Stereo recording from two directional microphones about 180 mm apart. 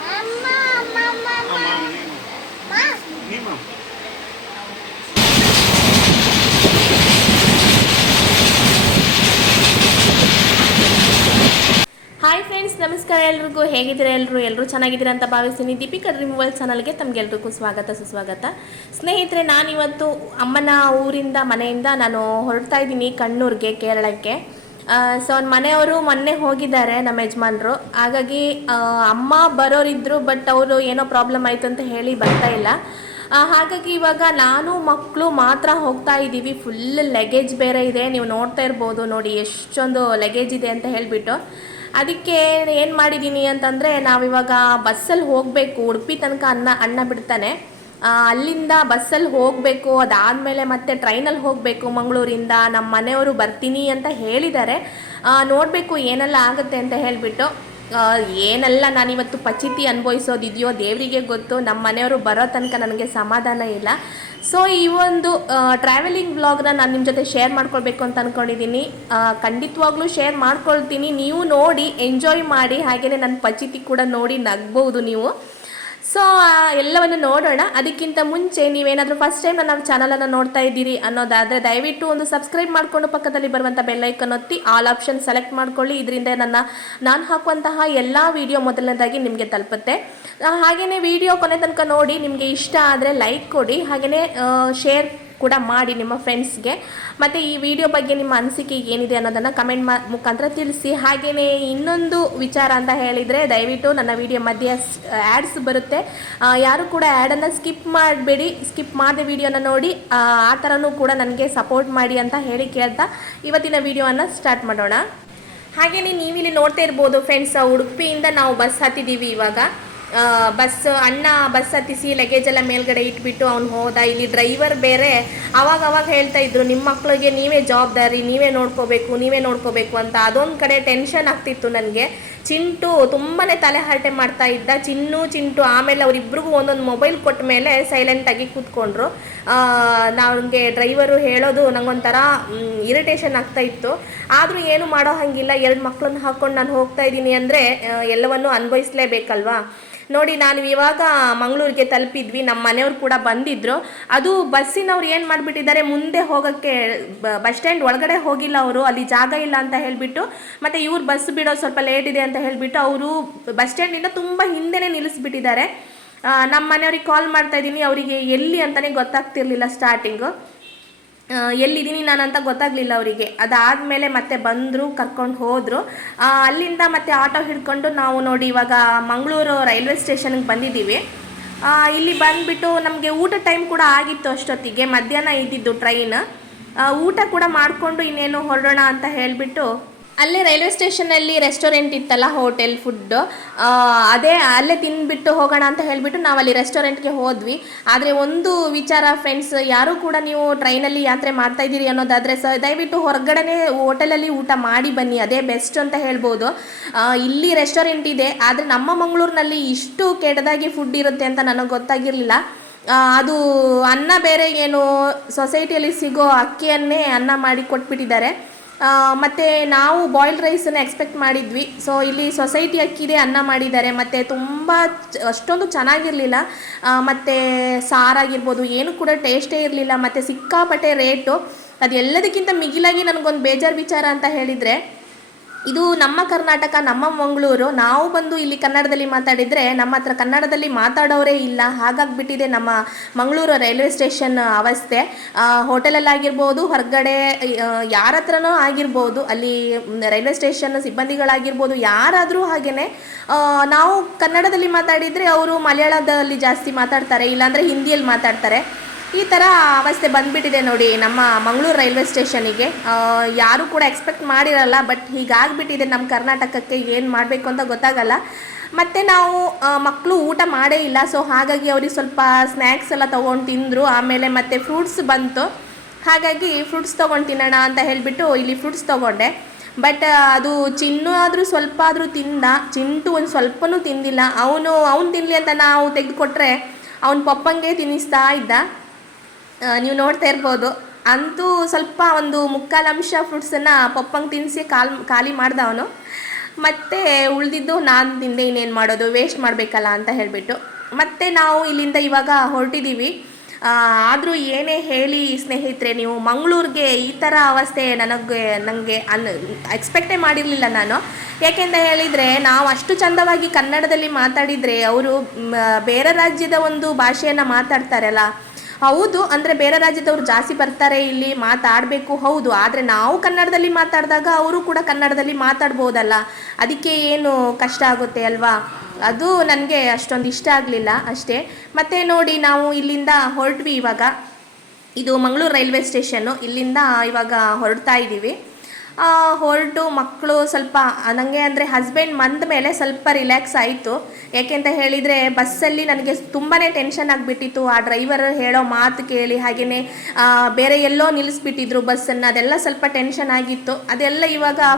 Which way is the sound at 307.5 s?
15° left (ahead or behind).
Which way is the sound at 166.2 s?
15° left (ahead or behind).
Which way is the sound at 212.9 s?
20° left (ahead or behind).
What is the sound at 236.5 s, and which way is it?
A woman's voice, 20° left (ahead or behind).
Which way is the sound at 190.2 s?
25° left (ahead or behind).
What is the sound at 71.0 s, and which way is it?
A woman's voice, 25° left (ahead or behind).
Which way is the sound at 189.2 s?
15° left (ahead or behind).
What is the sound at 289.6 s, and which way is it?
A woman's voice, 20° left (ahead or behind).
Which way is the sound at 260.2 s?
15° left (ahead or behind).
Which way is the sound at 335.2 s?
15° left (ahead or behind).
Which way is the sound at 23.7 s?
30° left (ahead or behind).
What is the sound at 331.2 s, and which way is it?
A woman's voice, 20° left (ahead or behind).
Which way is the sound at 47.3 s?
25° left (ahead or behind).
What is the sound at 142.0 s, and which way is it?
A woman's voice, 15° left (ahead or behind).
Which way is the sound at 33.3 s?
30° left (ahead or behind).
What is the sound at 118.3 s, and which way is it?
A woman's voice, 20° left (ahead or behind).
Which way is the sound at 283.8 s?
20° left (ahead or behind).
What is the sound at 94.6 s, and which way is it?
A woman's voice, 25° left (ahead or behind).